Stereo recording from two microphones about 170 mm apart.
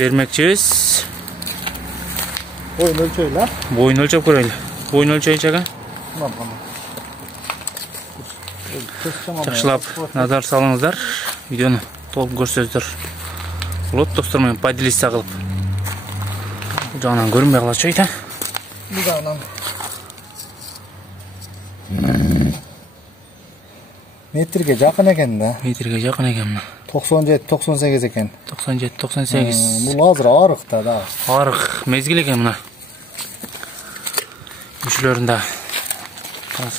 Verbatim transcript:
bermoqchimiz. Bo'yin o'lchaylar. Bo'yin o'lchab ko'raylik. Bo'yin o'lchaychi aka. Yaxshilab nazar solingizlar. Videoni to'liq ko'rsatizlar. Bo'lib, do'stlarga foydalansa qilib. Jonan ko'rinmay qoladi ekan. Bu jonan. Metrga yaqin ekanda. Metrga yaqin ekanmi? to'qson yetti to'qson sakkiz ekan. to'qson yetti to'qson sakkiz. Bu hozir oriqda da. Oriq mezgil ekan buni. Uchlariında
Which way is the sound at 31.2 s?
20° right (ahead or behind).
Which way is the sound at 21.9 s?
50° left (ahead or behind).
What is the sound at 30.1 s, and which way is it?
Speech, 55° left (ahead or behind).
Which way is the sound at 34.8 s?
5° left (ahead or behind).